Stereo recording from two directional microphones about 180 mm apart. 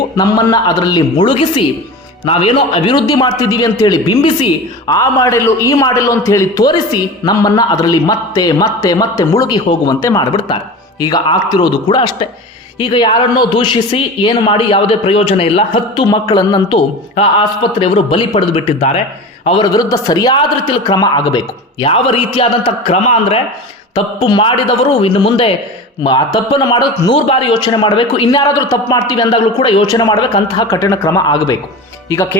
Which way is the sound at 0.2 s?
20° left (ahead or behind).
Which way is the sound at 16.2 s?
25° left (ahead or behind).